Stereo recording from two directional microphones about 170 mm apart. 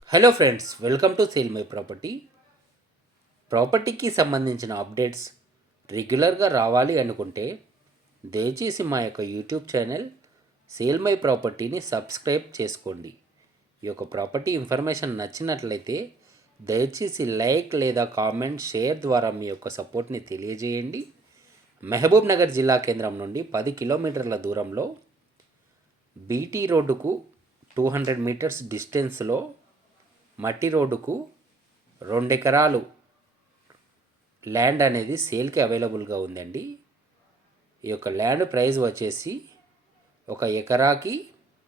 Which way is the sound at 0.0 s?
20° right (ahead or behind).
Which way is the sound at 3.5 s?
20° right (ahead or behind).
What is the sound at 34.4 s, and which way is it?
Speech, 15° right (ahead or behind).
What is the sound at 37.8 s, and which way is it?
Speech, 15° right (ahead or behind).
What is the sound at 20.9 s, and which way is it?
Speech, 15° right (ahead or behind).